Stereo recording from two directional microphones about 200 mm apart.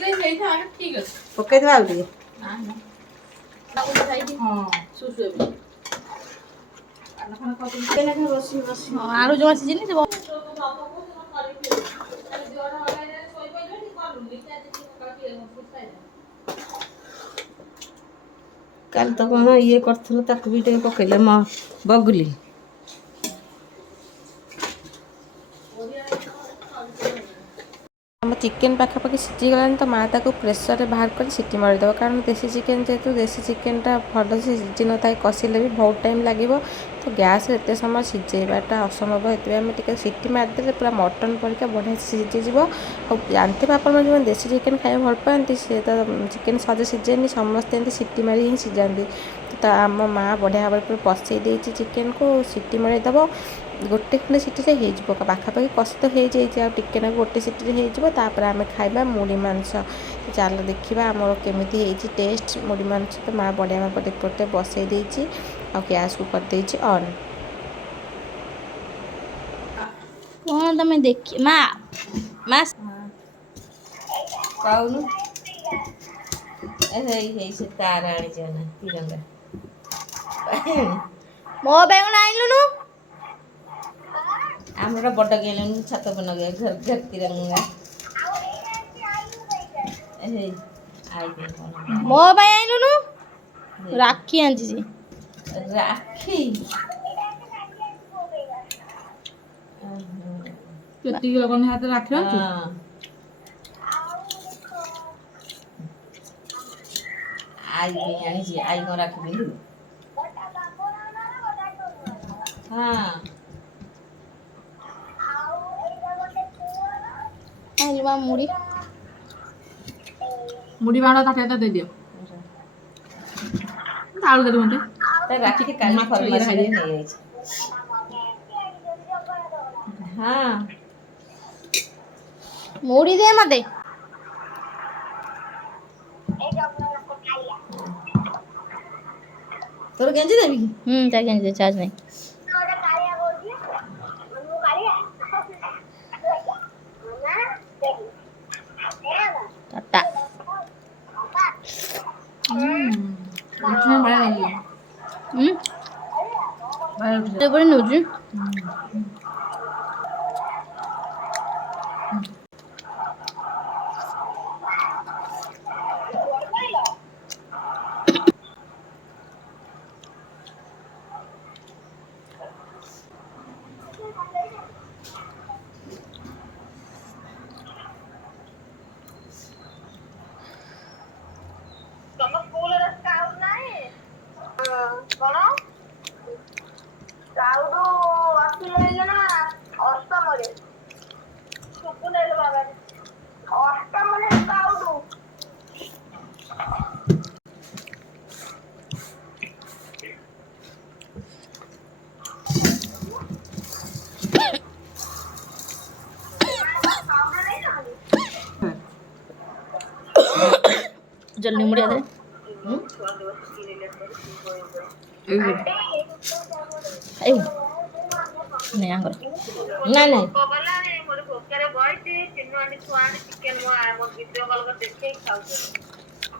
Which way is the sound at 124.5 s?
25° left (ahead or behind).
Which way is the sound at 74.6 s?
35° left (ahead or behind).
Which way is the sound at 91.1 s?
35° left (ahead or behind).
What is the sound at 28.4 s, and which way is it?
A woman's voice, 25° left (ahead or behind).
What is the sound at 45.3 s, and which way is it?
Speech, 20° left (ahead or behind).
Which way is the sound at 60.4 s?
20° left (ahead or behind).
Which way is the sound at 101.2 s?
25° left (ahead or behind).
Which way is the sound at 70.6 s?
Centre (ahead or behind).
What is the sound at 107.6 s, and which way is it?
Speech, 40° left (ahead or behind).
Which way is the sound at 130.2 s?
35° left (ahead or behind).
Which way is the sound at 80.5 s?
40° left (ahead or behind).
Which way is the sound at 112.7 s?
40° left (ahead or behind).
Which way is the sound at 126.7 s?
45° left (ahead or behind).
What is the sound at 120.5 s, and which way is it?
A woman's voice, 20° left (ahead or behind).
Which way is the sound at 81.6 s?
10° left (ahead or behind).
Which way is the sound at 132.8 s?
20° left (ahead or behind).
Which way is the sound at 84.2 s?
40° left (ahead or behind).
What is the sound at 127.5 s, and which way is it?
Mouse, 40° left (ahead or behind).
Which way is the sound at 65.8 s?
15° left (ahead or behind).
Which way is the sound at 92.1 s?
10° left (ahead or behind).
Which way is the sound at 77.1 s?
35° left (ahead or behind).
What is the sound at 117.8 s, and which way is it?
A woman's voice, 20° left (ahead or behind).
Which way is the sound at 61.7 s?
15° left (ahead or behind).